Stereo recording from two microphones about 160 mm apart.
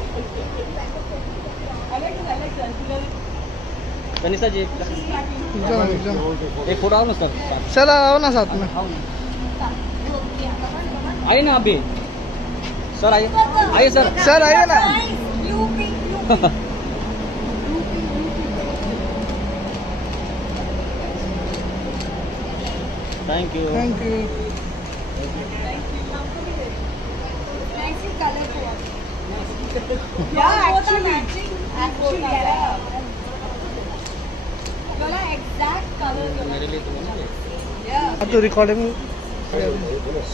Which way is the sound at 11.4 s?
75° left (ahead or behind).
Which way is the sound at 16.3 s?
80° left.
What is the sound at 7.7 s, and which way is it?
Speech, centre (ahead or behind).